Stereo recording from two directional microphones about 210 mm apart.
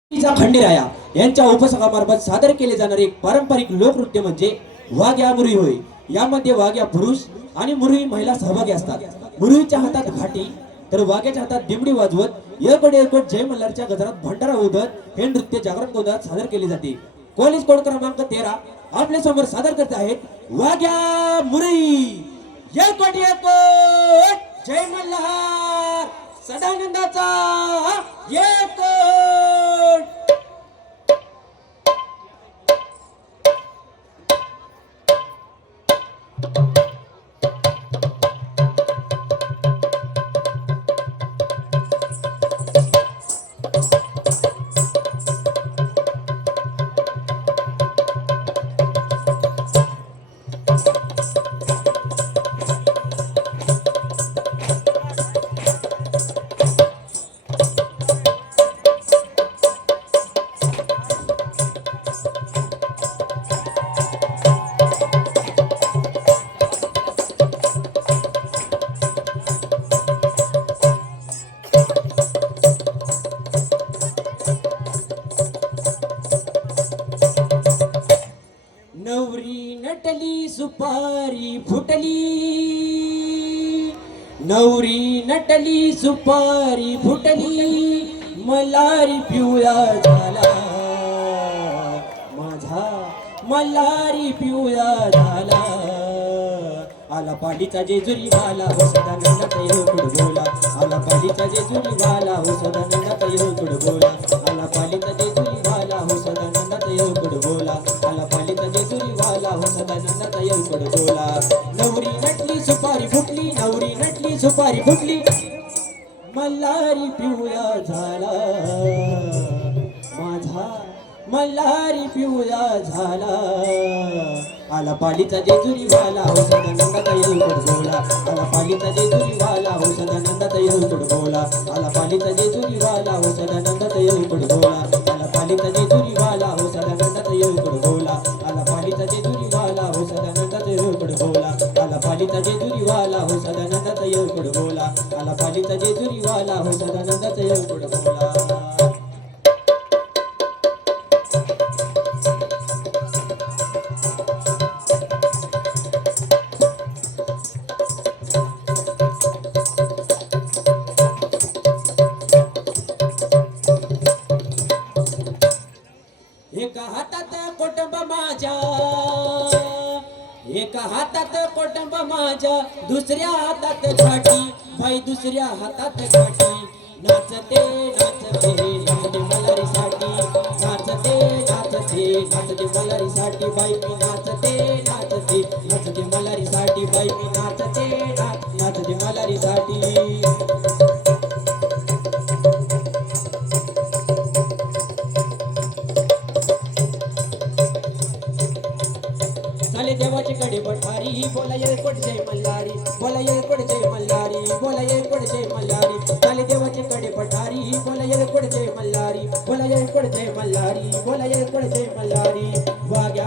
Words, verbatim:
खंडेराया यांच्या उपसकामार्फत सादर केले जाणारे एक पारंपरिक लोकनृत्य म्हणजे वाघ्या मुरुई होय। यामध्ये वाघ्या पुरुष आणि मुरुई महिला सहभागी असतात। मुरुईच्या हातात घाटी तर वाघ्याच्या हातात दिमडी वाजवत एकडे एकड जय मल्हारच्या गजरात भंडारा उधळत हे नृत्य जागरण गोंधळात सादर केले जाते। कॉलेज कोड क्रमांक तेरा आपल्या समोर सादर करत आहेत वाघ्या मुरुई। एकडे एकड जय मल्हार सदानंदाचा एकड। नवरी नटली सुपारी फुटली, नवरी नटली सुपारी फुटली, मल्हारी पिवळा झाला माझा, मल्हारी पिवळा झाला। आला पालीचा जेजुरी वाला हो सदानंदाचा येऊन बोला, आला पालीचा जेजुरी वाला हो सदानंदाचा येऊन बोला, आला पालीचा जेजुरी वाला हो सदानंदाचा येऊन बोला, आला पालीचा जेजुरी वाला हो सदानंदाचा येऊन बोला। नवरी नटली सुपारी फुटली, नवरी नटली सुपारी फुटली, मल्हारी पिवळा झाला माझा, मल्हारी पिवळा झाला। आला पालीचा जेजुरी वाला हो सदानंदाचा येऊन बोला, आला पालीचा जेजुरी वाला हो सदानंदाचा येऊन बोला, आला पालीचा जेजुरी वाला हो सदानंदाचा येऊन बोला, आला पालीचा जेजुरी वाला हो सदानंदाचा येऊन बोला, आला पालीचा जेजुरी वाला हो सदानंदाचा येऊन बोला, आला पालीचा जेजुरी वाला हो सदानंदाचा येऊन बोला, आला पालीचा जेजुरी वाला हो सदानंदाचा येऊन बोला। एका हातात कोटंब माझ्या, एका हातात कोटंब माझ्या, दुसऱ्या हातात घाटी, भाई दुसऱ्या हातात घाटी, नाचते नाचते नाचते मल्हारीसाठी, नाचते नाचते नाचते मल्हारीसाठी, बाई मी नाचते नाचते नाचते मल्हारीसाठी, बाई मी नाचते नाचते मल्हारीसाठी। देवाचे कडे पठारी बोला येळकोट जय मल्हारी, बोला येळकोट जय मल्हारी, बोला येळकोट जय मल्हारी, चाले देवाचे कडे पठारी बोला येळकोट जय मल्हारी, बोला येळकोट जय मल्हारी, बोला येळकोट जय मल्हारी। वाघ्या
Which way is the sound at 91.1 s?
30° left (ahead or behind).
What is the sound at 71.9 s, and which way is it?
Music, 55° left (ahead or behind).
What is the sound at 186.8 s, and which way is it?
Speech, 55° left (ahead or behind).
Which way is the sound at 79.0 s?
55° left (ahead or behind).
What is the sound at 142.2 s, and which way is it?
Music, 50° left (ahead or behind).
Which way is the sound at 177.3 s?
50° left (ahead or behind).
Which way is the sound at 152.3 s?
55° left (ahead or behind).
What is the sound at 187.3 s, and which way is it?
Music, 55° left (ahead or behind).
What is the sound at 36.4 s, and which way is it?
Music, 55° left (ahead or behind).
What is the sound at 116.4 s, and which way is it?
Music, 55° left (ahead or behind).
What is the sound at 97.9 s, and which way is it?
Music, 50° left (ahead or behind).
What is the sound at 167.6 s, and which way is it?
Speech, 55° left (ahead or behind).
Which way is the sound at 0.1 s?
55° left (ahead or behind).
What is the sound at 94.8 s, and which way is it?
Music, 50° left (ahead or behind).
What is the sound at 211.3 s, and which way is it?
Music, 35° left (ahead or behind).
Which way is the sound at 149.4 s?
55° left (ahead or behind).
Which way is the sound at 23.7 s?
55° left (ahead or behind).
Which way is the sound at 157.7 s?
55° left (ahead or behind).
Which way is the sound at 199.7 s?
25° left (ahead or behind).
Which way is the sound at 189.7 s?
55° left (ahead or behind).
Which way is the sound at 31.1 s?
55° left (ahead or behind).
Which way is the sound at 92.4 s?
50° left (ahead or behind).